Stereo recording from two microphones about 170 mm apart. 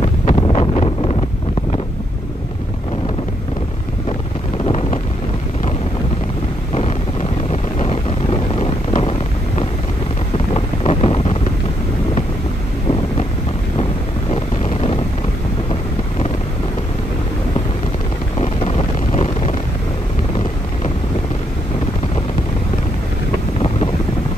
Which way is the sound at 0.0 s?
35° left (ahead or behind).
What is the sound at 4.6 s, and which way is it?
Wind noise, 45° left (ahead or behind).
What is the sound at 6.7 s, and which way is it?
Vehicle, 35° left (ahead or behind).